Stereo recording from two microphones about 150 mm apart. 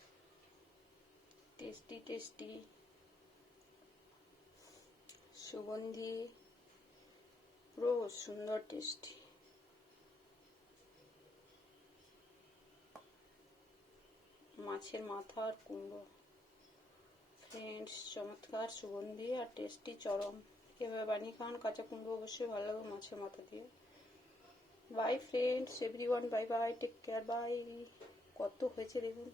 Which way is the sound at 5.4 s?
25° left (ahead or behind).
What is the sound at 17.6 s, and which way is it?
A woman's voice, 30° left (ahead or behind).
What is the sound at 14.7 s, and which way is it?
A woman's voice, 25° left (ahead or behind).